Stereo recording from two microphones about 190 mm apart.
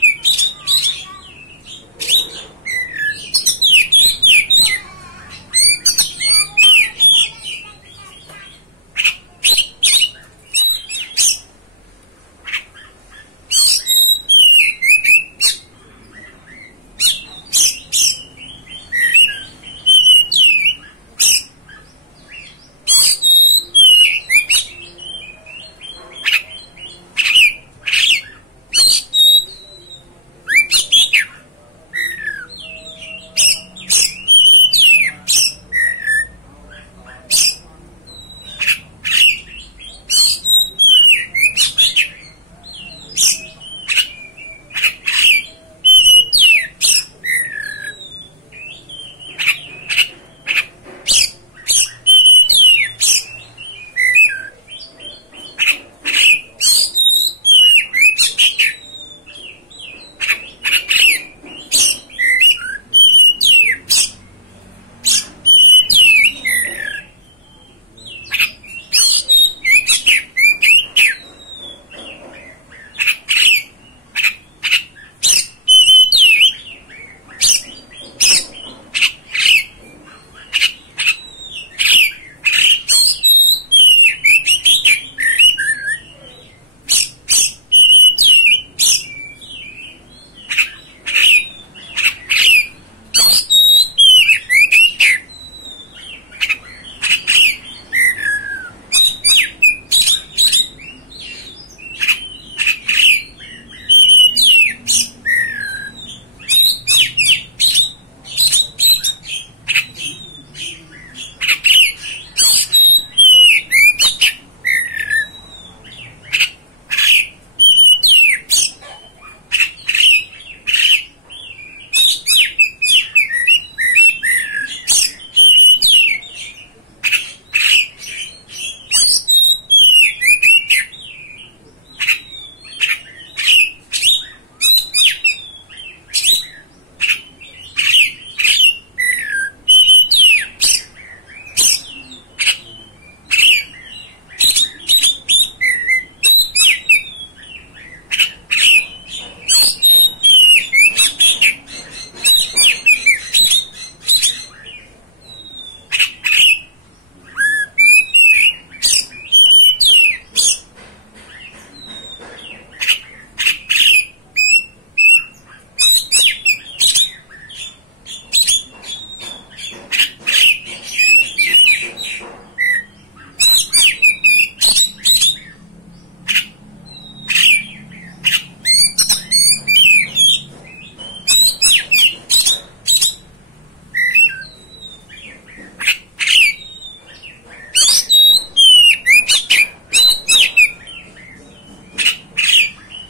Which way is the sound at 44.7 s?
15° right (ahead or behind).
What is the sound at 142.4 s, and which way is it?
Bird, 10° right (ahead or behind).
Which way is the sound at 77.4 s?
5° right (ahead or behind).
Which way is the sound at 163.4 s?
15° right (ahead or behind).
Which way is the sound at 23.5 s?
10° right (ahead or behind).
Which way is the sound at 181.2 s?
15° right (ahead or behind).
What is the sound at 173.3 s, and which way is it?
Bird, 15° right (ahead or behind).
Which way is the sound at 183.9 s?
15° right (ahead or behind).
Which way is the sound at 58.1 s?
15° right (ahead or behind).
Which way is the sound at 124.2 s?
10° right (ahead or behind).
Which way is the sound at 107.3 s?
15° right (ahead or behind).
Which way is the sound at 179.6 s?
15° right (ahead or behind).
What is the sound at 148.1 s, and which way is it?
Bird, 10° right (ahead or behind).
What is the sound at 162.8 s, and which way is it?
Bird, 15° right (ahead or behind).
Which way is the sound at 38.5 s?
15° right (ahead or behind).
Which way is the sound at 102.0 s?
15° right (ahead or behind).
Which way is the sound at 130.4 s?
10° right (ahead or behind).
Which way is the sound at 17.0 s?
15° right (ahead or behind).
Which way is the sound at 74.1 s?
10° right (ahead or behind).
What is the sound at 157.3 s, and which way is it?
Bird, 10° right (ahead or behind).